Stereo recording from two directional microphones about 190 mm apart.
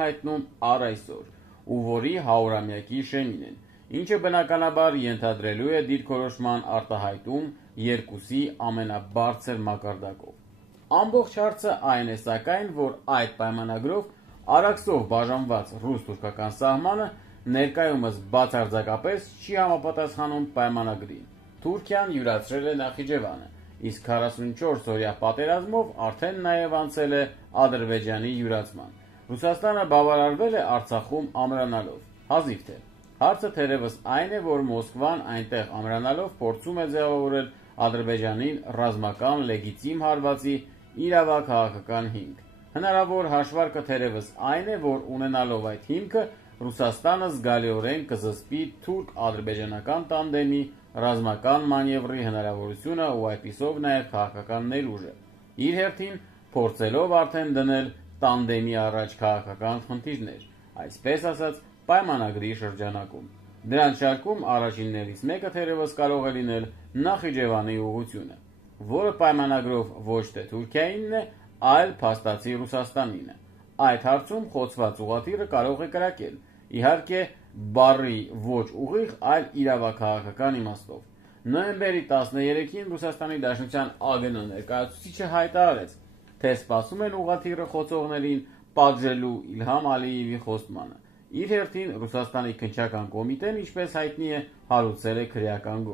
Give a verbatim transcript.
հայտնում առ այսօր, ու որի հարյուրամյակի շեմին են, ինչը բնականաբար ենթադրելու է դիրքորոշման արտահայտում երկուսի ամենաբարձր մակարդակով։ Ամբողջ հարցը այն է սակայն, որ այդ պայմանագրով Արաքսով բաժանված ռուս-թուրքական սահմանը ներկայումս բացարձակապես չի համապատասխանում պայմանագրին։ Թուրքիան յուրացրել է Նախիջևանը, իսկ քառասունչորս օրյա պատերազմով արդեն նաև անցել է Ադրբեջանի յուրացման։ Ռուսաստանը բավարարվել է Արցախում ամրանալով։ Հազիվ թե։ Հարցը թերևս այն է, որ Մոսկվան այնտեղ ամրանալով փորձում է ձևավորել Ադրբեջանին ռազմական լեգիտիմ հարվածի իրավաքաղաքական հիմք։ Հնարավոր հաշվարկը թերևս այն է, որ ունենալով այդ հիմքը Ռուսաստանը զգալիորեն կզսպի թուրք-ադրբեջանական տանդեմի ռազմական մանևրի հնարավորությունը ու այդպիսով նաև քաղաքական ներուժը, իր հերթին փորձելով արդեն դնել տանդեմի առաջ քաղաքական խնդիրներ, այսպես ասած պայմանագրի շրջանակում։ Դրանց շարքում առաջիններից մեկը թերևս կարող է լինել Նախիջևանի ուղղությունը, որը պայմանագրով ոչ թե Թուրքիայինն է, այլ փաստացի Ռուսաստանին է։ Այդ հարցում խոցված ուղղաթիռը կարող է կրակել, իհարկե բառի ոչ ուղիղ, այլ իրավաքաղաքական իմաստով։ Նոյեմբերի տասներեքին Ռուսաստանի Դաշնության ԱԳՆ ներկայացուցիչը հայտարարեց, թե սպասում են ուղղաթիռը խոցողներին պատժելու Իլհամ Ալիևի խոստմանը։ Իր հերթին Ռուսաստանի քննչական կոմիտեն, ինչպես հայտնի է, հարուցել է քրեական գործ։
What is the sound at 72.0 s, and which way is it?
Speech, 10° left (ahead or behind).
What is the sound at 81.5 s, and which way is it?
Speech, 15° left (ahead or behind).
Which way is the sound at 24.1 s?
20° left (ahead or behind).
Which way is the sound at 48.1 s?
15° left (ahead or behind).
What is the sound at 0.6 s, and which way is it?
Speech, 10° left (ahead or behind).